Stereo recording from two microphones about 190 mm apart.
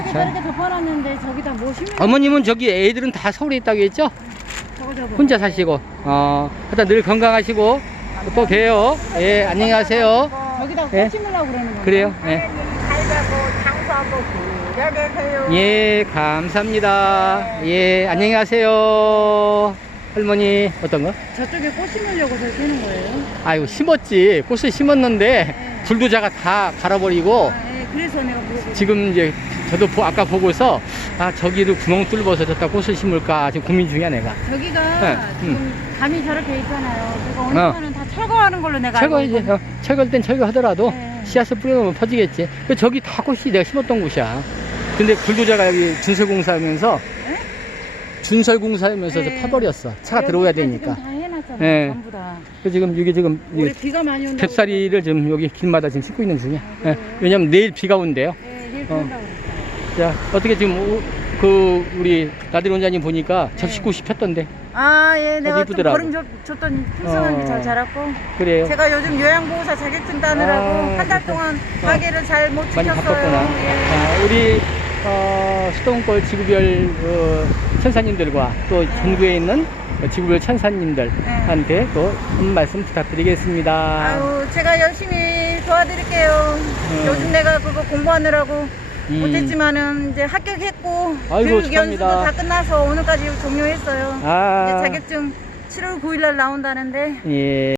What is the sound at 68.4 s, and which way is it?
Speech, 10° left (ahead or behind).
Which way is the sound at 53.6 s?
40° left (ahead or behind).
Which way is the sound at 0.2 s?
30° left (ahead or behind).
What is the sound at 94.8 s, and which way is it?
Speech, 10° right (ahead or behind).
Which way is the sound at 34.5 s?
50° left (ahead or behind).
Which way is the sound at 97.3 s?
10° left (ahead or behind).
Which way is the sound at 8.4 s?
Centre (ahead or behind).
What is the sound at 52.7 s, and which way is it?
A man's voice, 5° right (ahead or behind).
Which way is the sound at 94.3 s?
10° left (ahead or behind).